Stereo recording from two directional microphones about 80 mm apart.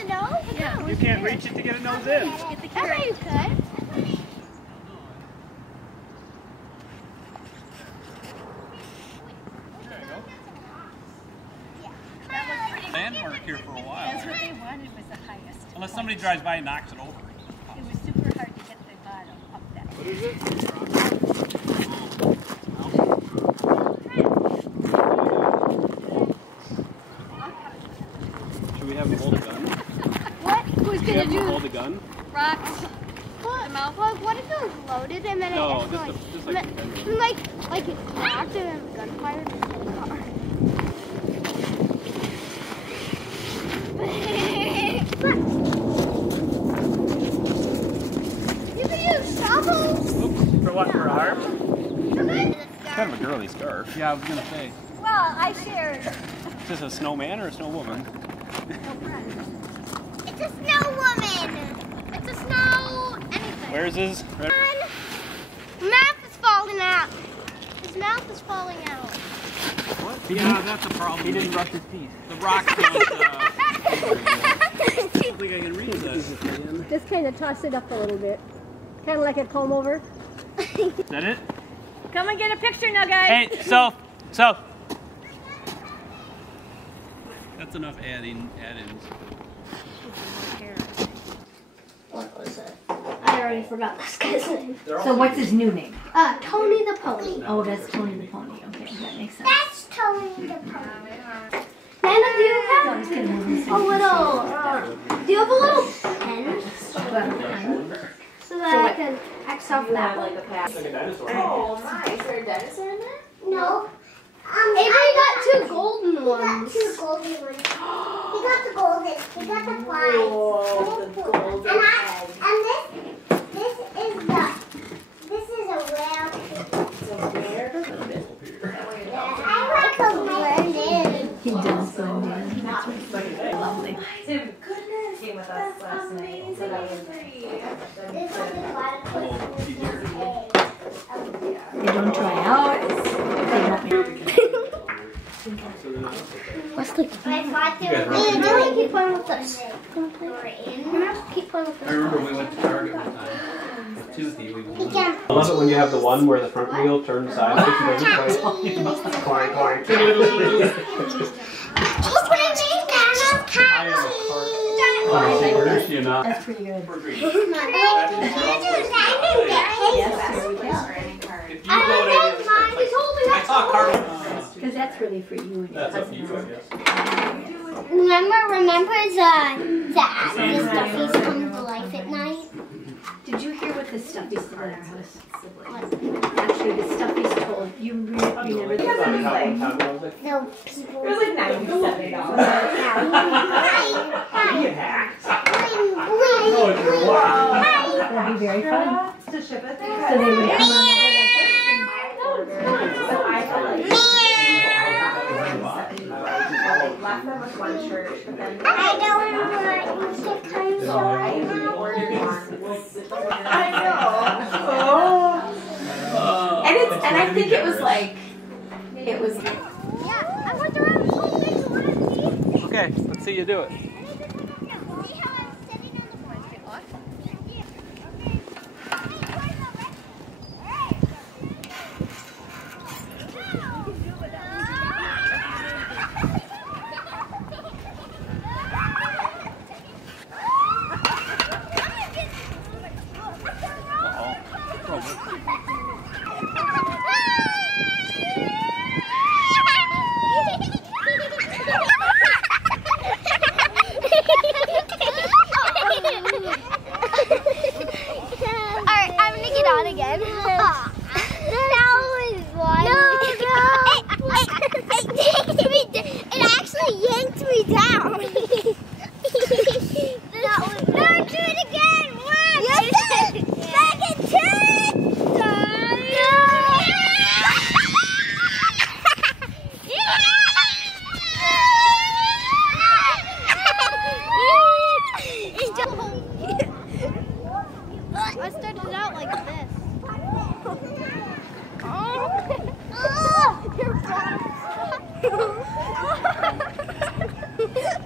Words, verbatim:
Yeah. You can't reach it to get a nose in. Get the carrot. I thought you could. Landmark here for a while. That's what they wanted, was the highest. Unless somebody drives by and knocks it over. It was super hard to get the bottom up that way. What is it? Should we have him hold a gun? What? Who's going to do? Hold a gun? Rocks. What? The mouth? What, what if it was loaded and then no, it just, like, a, just like, like, like, like it's locked and then gunfire in the car? You can use shovels. Oops. For what? Yeah. For arms? Kind of a girly scarf. Yeah, I was gonna say. Well, I shared. Is this a snowman or a snow woman? It's a snow woman. It's a snow anything. Where's his? Red mouth is falling out. His mouth is falling out. What? Yeah, that's a problem. He didn't brush his teeth. The rocks don't. Uh, I don't think I can read this. Just kind of toss it up a little bit. Kind of like a comb over. Is that it? Come and get a picture now, guys. Hey, so, so. That's enough adding, add-ins. What was it? I already forgot this guy's name. So what's his new name? Uh, Tony the Pony. Oh, that's Tony the Pony. Okay, that makes sense. That's Tony the Pony. Nana, do you have a little, uh, do you have a little pen? So that so I can X off that one. Like a pass. Like a dinosaur. Oh, nice. Is there a dinosaur in there? No. Um, Avery got two golden ones. He got two golden ones. He got the golden. He got the flies. Whoa, the golden and, I, and this, this is the, this is a whale. It's a whale. Yeah, I like to blend in. He does blend in. That's really lovely. Tim, goodness, came with us that's last amazing. Night. So that was this is a lot of places. They don't try out. They don't make Wesley, I thought they were going to keep on with us. Keep on with us. I remember we went to Target one time. With Toothy. We I love it when you have the one where the front wheel turns sideways and doesn't quite. Clang, clang. That's pretty good. I saw Carter. Because that's really for you. That's up to you, I guess. Remember, remember the, the stuffies come to life at night? Did you hear what the stuffies did in our house? Actually, the stuffies told you. Remember the stuffies? No, people. It was like ninety-seven dollars. That'd be very fun. To ship it there. So they would come on over so I felt like left them with one church, but then I don't want to come so I ordered one. I know. Oh. And it's and I think it was like it was. Yeah, I went around the whole thing. Okay, let's see you do it.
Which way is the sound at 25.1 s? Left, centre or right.
Left.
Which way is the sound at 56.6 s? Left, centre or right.
Centre.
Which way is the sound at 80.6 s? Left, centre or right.
Centre.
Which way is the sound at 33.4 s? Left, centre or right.
Centre.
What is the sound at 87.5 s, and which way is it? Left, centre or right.
Speech, centre.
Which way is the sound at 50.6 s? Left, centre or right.
Right.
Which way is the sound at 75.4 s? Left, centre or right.
Left.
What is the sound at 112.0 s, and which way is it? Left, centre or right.
Speech, left.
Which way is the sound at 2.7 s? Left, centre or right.
Centre.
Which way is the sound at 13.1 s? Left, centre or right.
Centre.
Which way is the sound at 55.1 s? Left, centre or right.
Left.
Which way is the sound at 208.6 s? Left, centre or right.
Centre.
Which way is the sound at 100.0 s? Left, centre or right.
Centre.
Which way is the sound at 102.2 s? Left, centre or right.
Centre.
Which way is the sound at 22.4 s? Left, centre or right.
Right.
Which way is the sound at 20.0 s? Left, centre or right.
Right.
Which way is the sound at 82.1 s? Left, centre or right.
Left.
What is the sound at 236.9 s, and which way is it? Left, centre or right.
Splash, right.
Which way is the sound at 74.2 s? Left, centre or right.
Centre.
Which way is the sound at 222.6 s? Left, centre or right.
Left.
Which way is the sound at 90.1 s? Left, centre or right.
Right.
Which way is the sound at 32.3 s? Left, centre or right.
Centre.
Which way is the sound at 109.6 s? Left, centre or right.
Centre.